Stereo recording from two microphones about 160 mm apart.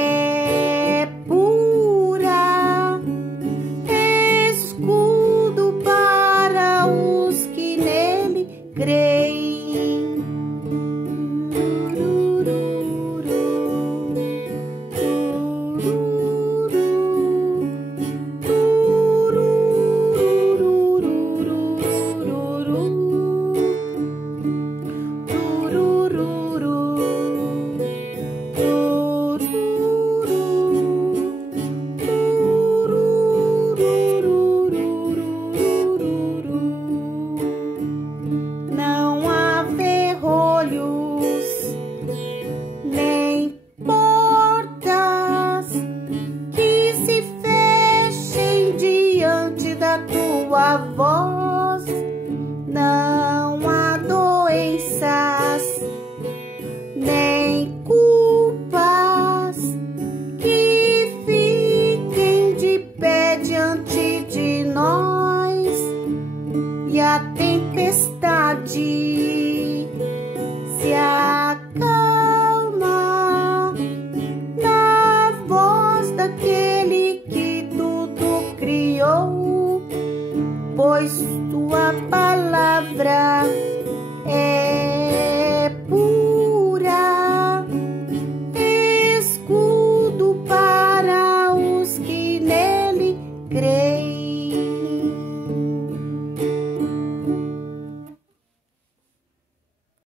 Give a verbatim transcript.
é pura, escudo para os que nele creem. Tua voz, não há doenças nem culpas que fiquem de pé diante de nós, e a tempestade se acalma na voz daquele que tudo criou. Pois tua palavra é pura, escudo para os que nele creem.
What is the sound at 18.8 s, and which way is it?
Music, 10° right (ahead or behind).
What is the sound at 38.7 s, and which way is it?
Music, 10° right (ahead or behind).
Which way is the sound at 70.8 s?
15° right (ahead or behind).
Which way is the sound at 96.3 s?
50° right (ahead or behind).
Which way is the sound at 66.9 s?
15° right (ahead or behind).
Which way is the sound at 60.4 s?
15° right (ahead or behind).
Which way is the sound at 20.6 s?
15° right (ahead or behind).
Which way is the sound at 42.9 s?
15° right (ahead or behind).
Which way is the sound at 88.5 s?
15° right (ahead or behind).